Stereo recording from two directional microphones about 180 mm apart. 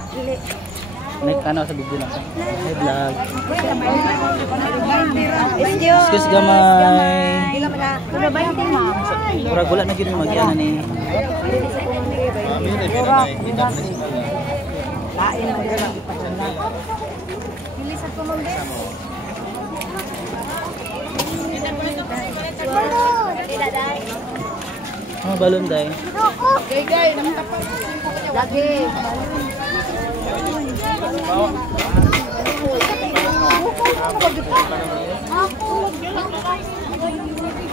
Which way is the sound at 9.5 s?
10° left (ahead or behind).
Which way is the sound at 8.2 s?
5° right (ahead or behind).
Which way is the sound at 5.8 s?
30° left (ahead or behind).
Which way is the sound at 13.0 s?
30° left (ahead or behind).